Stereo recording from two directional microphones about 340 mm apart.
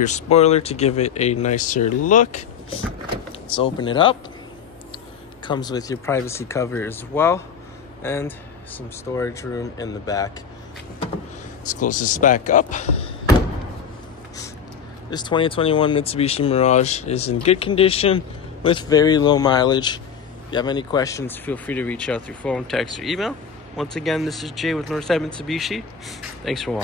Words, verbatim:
your spoiler to give it a nicer look. Let's open it up. Comes with your privacy cover as well, and some storage room in the back. Let's close this back up. This twenty twenty-one Mitsubishi Mirage is in good condition with very low mileage. If you have any questions, feel free to reach out through phone, text, or email. Once again, this is Jay with Northside Mitsubishi. Thanks for watching.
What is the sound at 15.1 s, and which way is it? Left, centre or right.
Speech, centre.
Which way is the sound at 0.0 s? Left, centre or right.
Centre.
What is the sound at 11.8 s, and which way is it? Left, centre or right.
Speech, left.